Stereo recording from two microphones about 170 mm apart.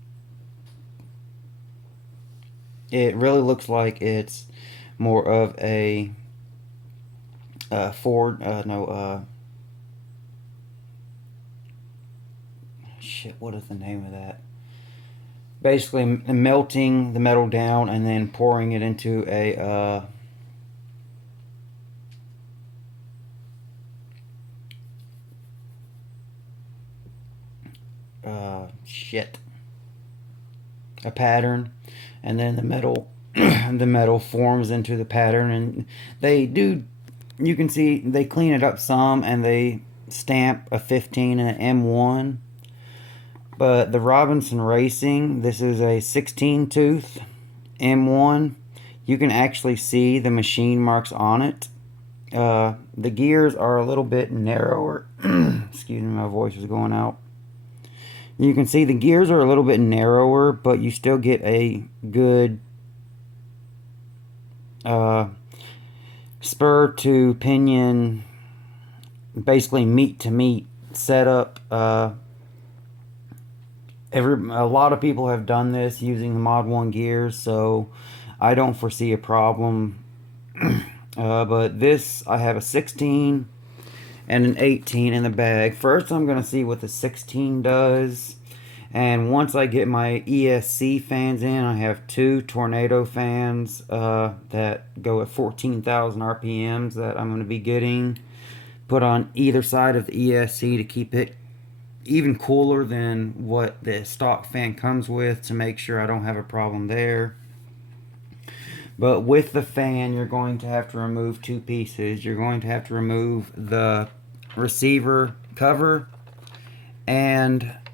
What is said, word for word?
it really looks like it's more of a uh, Ford, uh, no, uh, shit, what is the name of that? Basically melting the metal down and then pouring it into a uh, uh, shit a pattern, and then the metal the metal forms into the pattern. And they do, you can see they clean it up some, and they stamp a fifteen and an M one. But the Robinson Racing, this is a sixteen tooth M one. You can actually see the machine marks on it. Uh, the gears are a little bit narrower. Excuse me, my voice is going out. You can see the gears are a little bit narrower, but you still get a good uh, spur to pinion, basically meat to meat setup. Uh, Every, a lot of people have done this using the Mod one gears, so I don't foresee a problem. uh, but this, I have a sixteen and an eighteen in the bag. First, I'm going to see what the sixteen does. And once I get my E S C fans in, I have two Tornado fans uh, that go at fourteen thousand R P Ms that I'm going to be getting put on either side of the E S C to keep it even cooler than what the stock fan comes with, to make sure I don't have a problem there. But with the fan, you're going to have to remove two pieces. You're going to have to remove the receiver cover and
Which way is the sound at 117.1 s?
60° left (ahead or behind).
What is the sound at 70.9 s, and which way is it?
Speech, 30° left (ahead or behind).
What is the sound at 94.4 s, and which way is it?
Speech, 40° left (ahead or behind).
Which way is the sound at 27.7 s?
40° left (ahead or behind).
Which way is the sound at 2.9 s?
40° left (ahead or behind).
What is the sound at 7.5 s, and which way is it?
Speech, 40° left (ahead or behind).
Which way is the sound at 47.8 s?
35° left (ahead or behind).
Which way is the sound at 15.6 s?
40° left (ahead or behind).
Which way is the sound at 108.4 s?
50° left (ahead or behind).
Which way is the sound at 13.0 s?
40° left (ahead or behind).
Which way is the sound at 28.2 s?
45° left (ahead or behind).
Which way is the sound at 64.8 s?
35° left (ahead or behind).